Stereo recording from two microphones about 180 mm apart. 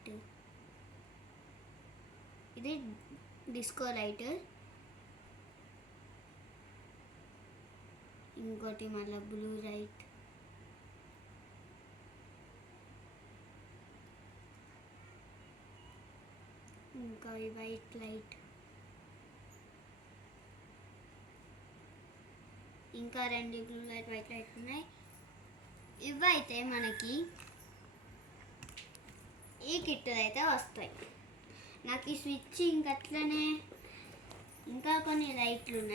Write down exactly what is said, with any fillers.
ఇది disco light, ఇంకోటి మళ్ళీ బ్లూ లైట్, ఇంకా ఈ వైట్ లైట్, ఇంకా రెండు బ్లూ లైట్ వైట్ లైట్ ఉన్నాయి. ఇవైతే మనకి ఈ కిట్ అయితే వస్తాయి. నాకు ఈ స్విచ్ ఇంకట్లనే ఇంకా కొన్ని లైట్లు ఉన్నాయి.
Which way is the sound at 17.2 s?
25° left (ahead or behind).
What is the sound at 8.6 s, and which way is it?
A woman's voice, 35° left (ahead or behind).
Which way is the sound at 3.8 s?
20° left (ahead or behind).